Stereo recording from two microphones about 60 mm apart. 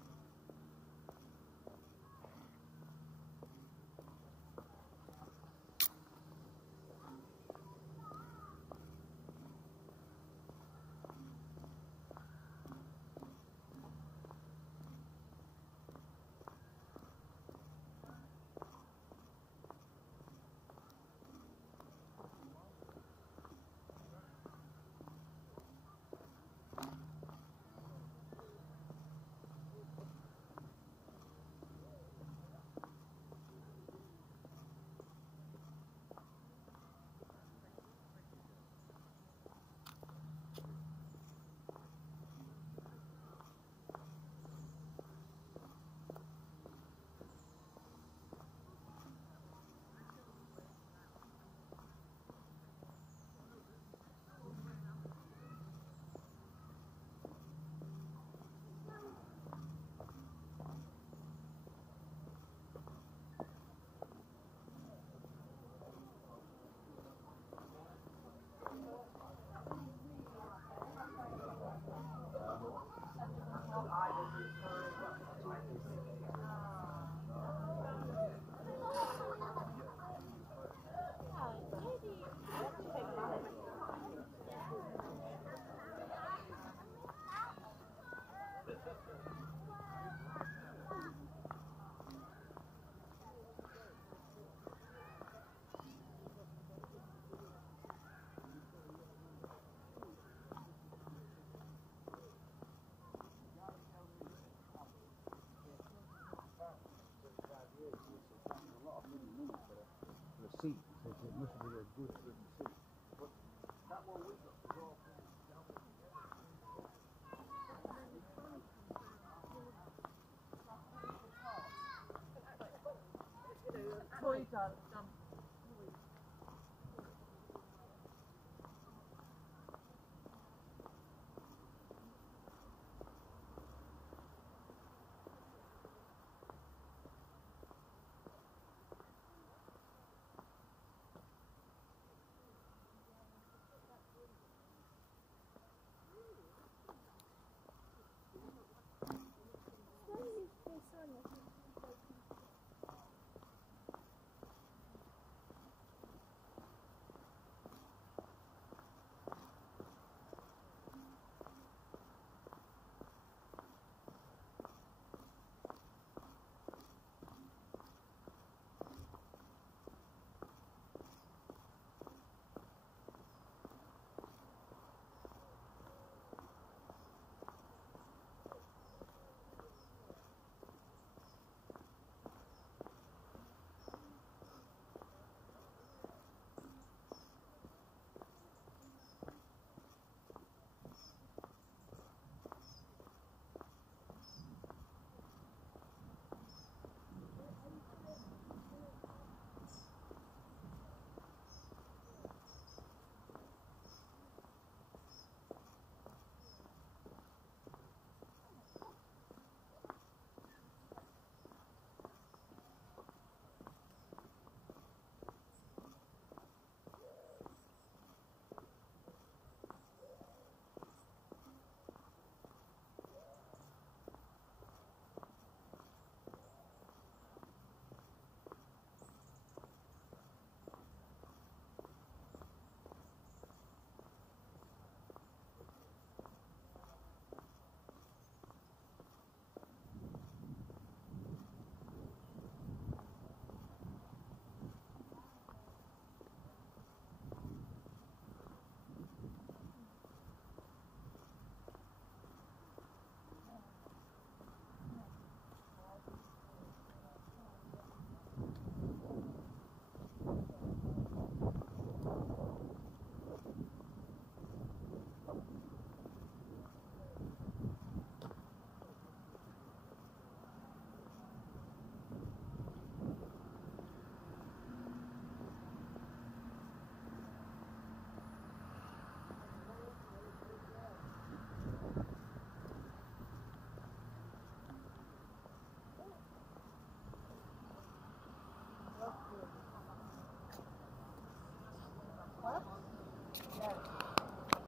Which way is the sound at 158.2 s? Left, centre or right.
Centre.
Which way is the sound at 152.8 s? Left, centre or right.
Centre.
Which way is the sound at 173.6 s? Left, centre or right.
Centre.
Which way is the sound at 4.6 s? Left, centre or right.
Centre.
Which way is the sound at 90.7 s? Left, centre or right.
Centre.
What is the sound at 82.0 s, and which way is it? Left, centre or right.
Dog, centre.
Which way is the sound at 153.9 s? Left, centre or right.
Right.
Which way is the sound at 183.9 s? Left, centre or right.
Centre.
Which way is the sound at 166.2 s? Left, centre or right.
Right.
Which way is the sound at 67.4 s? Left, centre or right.
Centre.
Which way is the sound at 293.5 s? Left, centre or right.
Centre.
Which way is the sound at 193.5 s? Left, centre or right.
Centre.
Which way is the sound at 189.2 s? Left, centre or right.
Right.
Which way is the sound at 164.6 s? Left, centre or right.
Right.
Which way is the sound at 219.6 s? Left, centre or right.
Centre.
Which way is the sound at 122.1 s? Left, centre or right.
Centre.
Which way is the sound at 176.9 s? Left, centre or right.
Centre.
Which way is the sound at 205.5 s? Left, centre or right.
Right.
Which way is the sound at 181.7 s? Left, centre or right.
Centre.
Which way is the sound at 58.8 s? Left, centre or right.
Centre.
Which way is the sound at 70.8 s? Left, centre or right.
Centre.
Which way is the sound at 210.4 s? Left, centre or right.
Centre.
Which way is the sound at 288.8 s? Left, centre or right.
Centre.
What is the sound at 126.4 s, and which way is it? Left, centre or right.
Writing, centre.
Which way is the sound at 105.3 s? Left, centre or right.
Centre.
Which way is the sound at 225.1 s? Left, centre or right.
Centre.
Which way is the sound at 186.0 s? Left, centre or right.
Right.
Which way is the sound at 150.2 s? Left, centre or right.
Centre.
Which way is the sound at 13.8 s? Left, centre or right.
Centre.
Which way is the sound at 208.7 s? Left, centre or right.
Centre.